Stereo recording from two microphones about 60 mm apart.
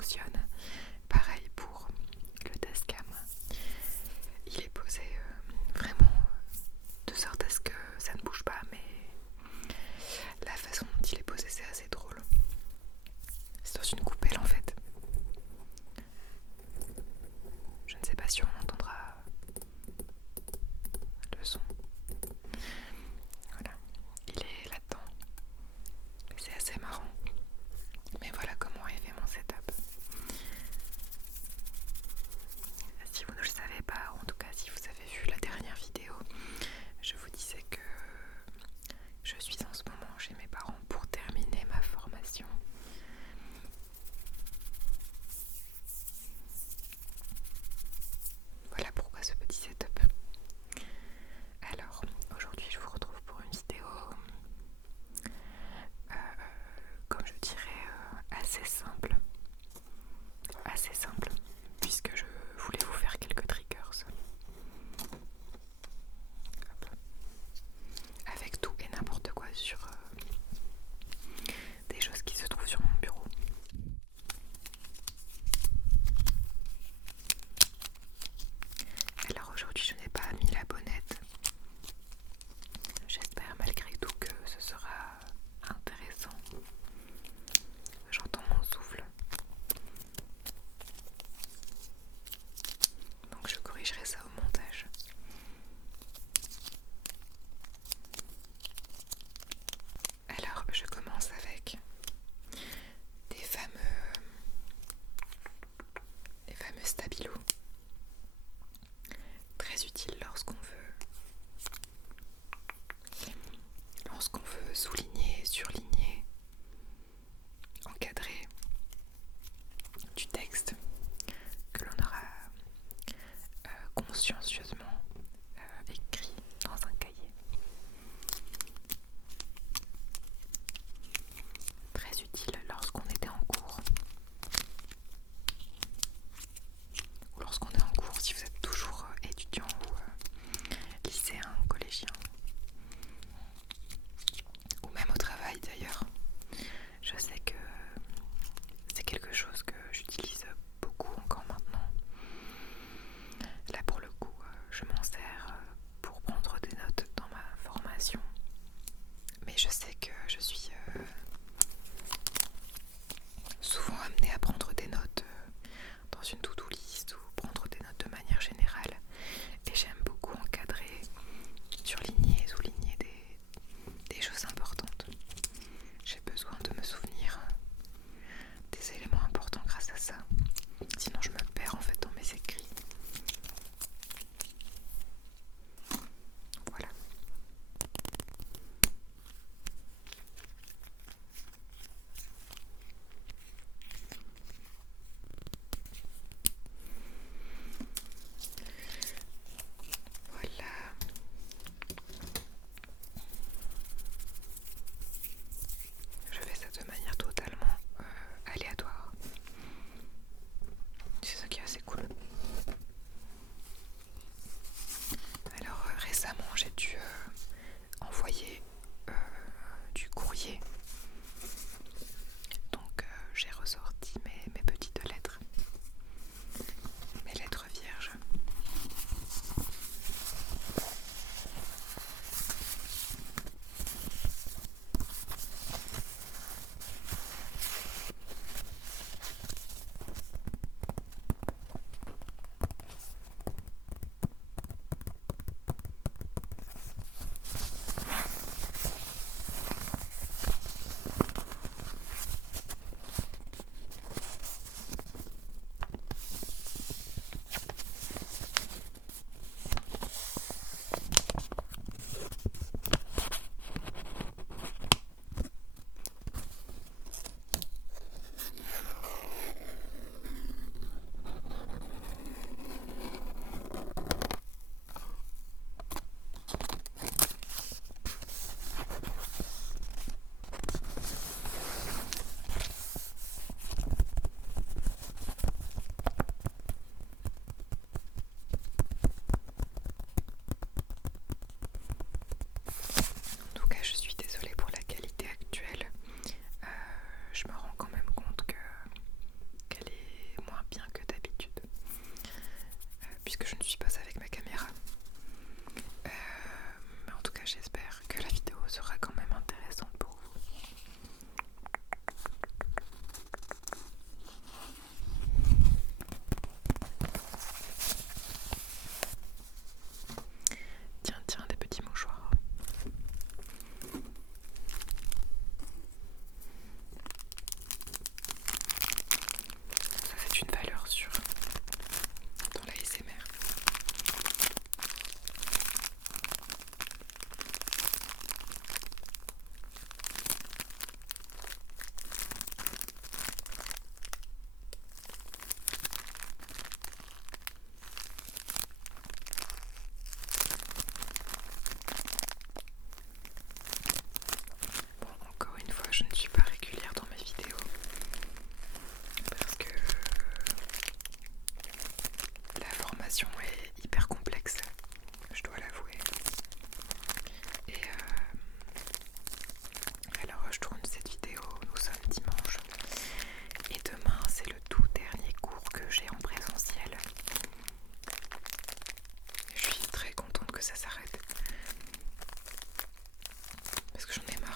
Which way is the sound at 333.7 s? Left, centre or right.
Centre.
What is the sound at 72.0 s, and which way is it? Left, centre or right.
Whispering, left.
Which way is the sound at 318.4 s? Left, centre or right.
Right.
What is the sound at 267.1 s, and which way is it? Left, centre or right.
Tearing, right.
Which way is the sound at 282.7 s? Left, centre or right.
Right.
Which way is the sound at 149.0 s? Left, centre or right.
Left.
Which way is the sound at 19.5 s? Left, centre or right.
Left.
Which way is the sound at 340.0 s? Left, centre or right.
Centre.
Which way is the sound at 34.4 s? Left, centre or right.
Right.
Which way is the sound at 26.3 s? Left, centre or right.
Centre.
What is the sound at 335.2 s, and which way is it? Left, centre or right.
Crumpling, right.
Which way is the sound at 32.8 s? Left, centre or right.
Right.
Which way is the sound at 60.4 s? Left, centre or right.
Right.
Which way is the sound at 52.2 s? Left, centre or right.
Right.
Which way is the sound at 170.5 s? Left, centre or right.
Right.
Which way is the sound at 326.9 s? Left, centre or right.
Left.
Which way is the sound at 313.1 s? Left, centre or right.
Left.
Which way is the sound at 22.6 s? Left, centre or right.
Centre.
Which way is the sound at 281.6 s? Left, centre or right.
Centre.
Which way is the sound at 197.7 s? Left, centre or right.
Right.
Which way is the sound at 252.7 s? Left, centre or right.
Right.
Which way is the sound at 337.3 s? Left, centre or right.
Right.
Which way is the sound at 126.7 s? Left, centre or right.
Right.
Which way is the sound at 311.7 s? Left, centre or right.
Right.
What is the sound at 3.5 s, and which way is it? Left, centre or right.
Whispering, centre.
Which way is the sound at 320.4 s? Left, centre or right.
Centre.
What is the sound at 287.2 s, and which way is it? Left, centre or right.
Clip-clop, right.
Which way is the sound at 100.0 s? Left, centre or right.
Centre.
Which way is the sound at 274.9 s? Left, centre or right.
Left.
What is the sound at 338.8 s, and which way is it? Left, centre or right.
Crumpling, right.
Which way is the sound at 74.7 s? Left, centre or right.
Left.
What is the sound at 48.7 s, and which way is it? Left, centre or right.
Whispering, centre.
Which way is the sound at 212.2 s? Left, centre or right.
Right.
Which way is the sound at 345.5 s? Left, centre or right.
Left.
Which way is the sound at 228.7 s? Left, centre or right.
Centre.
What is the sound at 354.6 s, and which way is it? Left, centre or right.
Tearing, right.